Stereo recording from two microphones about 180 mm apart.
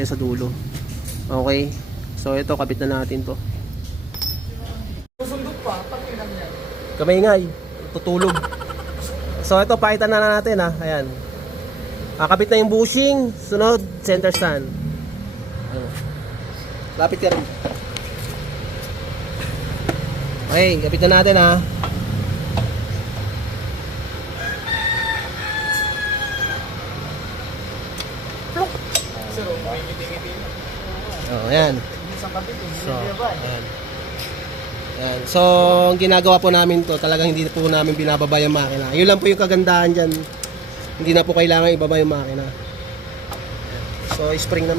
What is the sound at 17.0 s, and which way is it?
Speech, 65° right (ahead or behind).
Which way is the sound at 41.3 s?
65° right (ahead or behind).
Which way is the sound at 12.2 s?
20° right (ahead or behind).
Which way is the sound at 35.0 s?
55° right (ahead or behind).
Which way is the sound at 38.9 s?
80° right.